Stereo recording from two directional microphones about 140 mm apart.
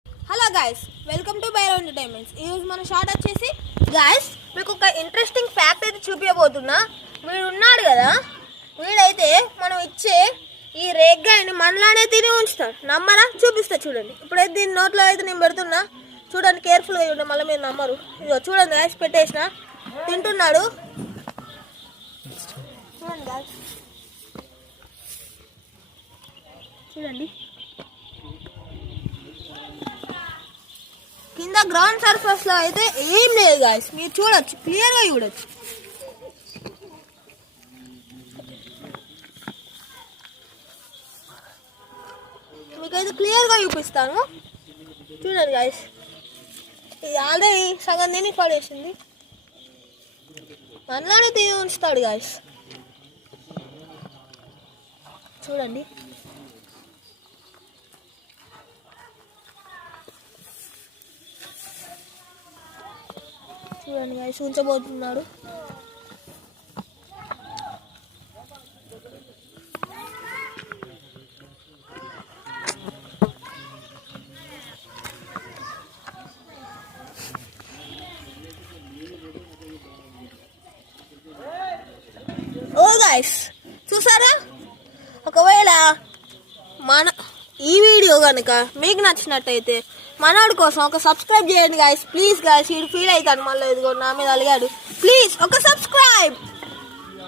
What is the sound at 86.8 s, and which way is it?
Speech, 35° left (ahead or behind).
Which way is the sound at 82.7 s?
55° left (ahead or behind).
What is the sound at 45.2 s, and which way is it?
Speech, 90° left.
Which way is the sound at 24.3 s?
20° right (ahead or behind).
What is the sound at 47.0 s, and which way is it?
A woman's voice, 35° left (ahead or behind).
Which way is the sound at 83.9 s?
60° left (ahead or behind).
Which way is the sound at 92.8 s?
10° left (ahead or behind).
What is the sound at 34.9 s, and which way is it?
Speech, 65° left (ahead or behind).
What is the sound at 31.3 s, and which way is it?
Speech, 5° right (ahead or behind).